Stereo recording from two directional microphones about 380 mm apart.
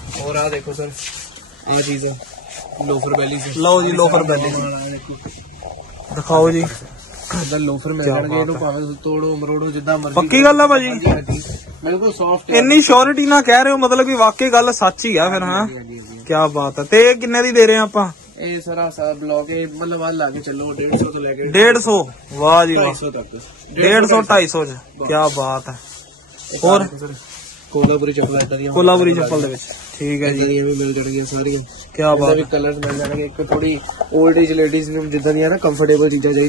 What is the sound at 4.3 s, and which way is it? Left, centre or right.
A man's voice, right.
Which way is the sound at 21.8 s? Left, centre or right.
Centre.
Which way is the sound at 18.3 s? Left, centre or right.
Centre.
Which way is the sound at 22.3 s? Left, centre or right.
Centre.